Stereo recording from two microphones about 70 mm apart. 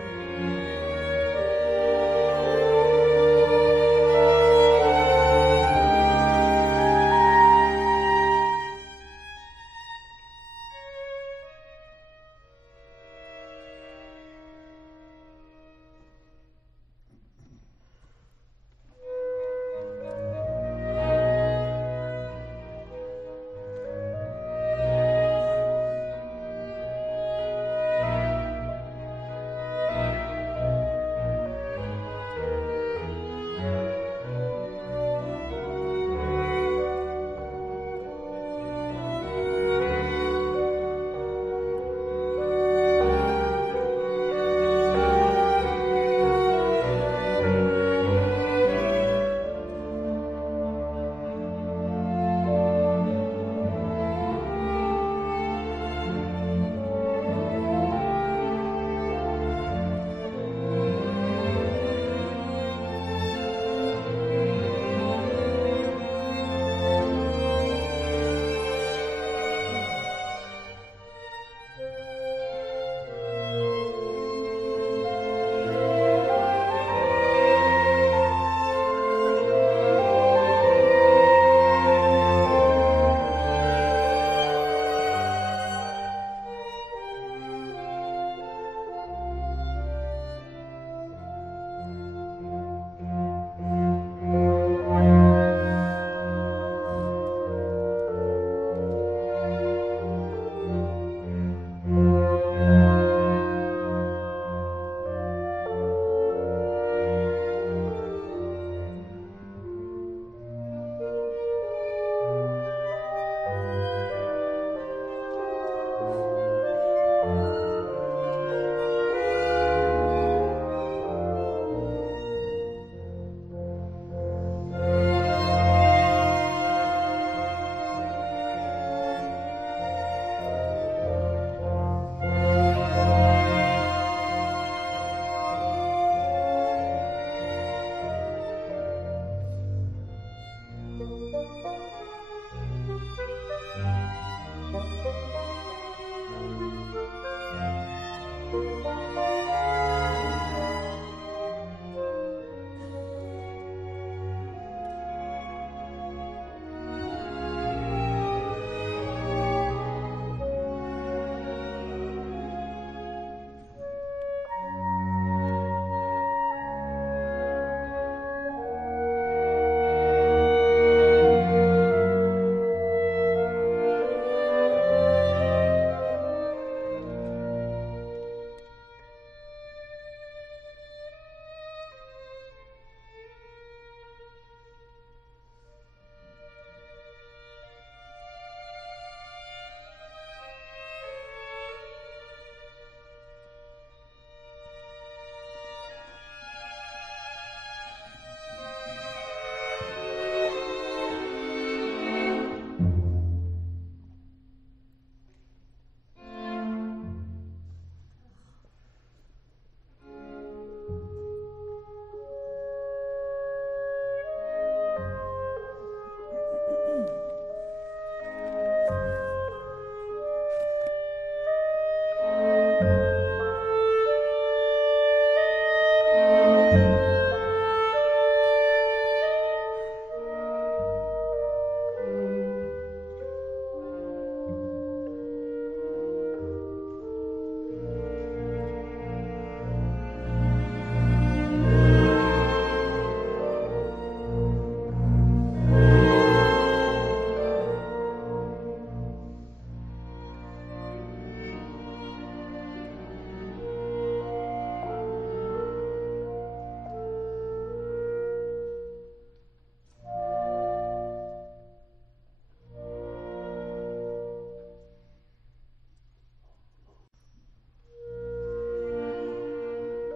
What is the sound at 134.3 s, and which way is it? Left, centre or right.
Music, left.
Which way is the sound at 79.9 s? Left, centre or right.
Right.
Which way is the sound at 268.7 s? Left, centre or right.
Left.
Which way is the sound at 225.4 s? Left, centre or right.
Centre.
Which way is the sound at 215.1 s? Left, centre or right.
Right.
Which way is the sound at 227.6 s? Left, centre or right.
Centre.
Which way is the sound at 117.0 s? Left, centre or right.
Right.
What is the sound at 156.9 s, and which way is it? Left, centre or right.
Music, centre.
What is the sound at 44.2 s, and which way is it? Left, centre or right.
Music, left.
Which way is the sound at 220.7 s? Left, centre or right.
Right.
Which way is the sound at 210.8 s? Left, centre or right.
Centre.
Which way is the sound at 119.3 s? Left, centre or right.
Left.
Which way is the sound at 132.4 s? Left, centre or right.
Centre.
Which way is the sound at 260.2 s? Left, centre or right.
Right.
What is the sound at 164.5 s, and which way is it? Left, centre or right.
Music, centre.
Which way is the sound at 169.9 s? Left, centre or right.
Centre.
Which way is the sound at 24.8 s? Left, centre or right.
Left.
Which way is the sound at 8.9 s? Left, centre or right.
Left.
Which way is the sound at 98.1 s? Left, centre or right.
Right.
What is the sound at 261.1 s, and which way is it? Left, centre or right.
Music, centre.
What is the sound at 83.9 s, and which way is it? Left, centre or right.
Music, right.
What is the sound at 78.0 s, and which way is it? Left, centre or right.
Music, centre.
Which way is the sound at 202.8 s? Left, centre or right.
Left.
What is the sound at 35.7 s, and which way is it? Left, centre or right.
Music, left.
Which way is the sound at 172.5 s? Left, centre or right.
Right.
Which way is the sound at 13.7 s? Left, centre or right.
Centre.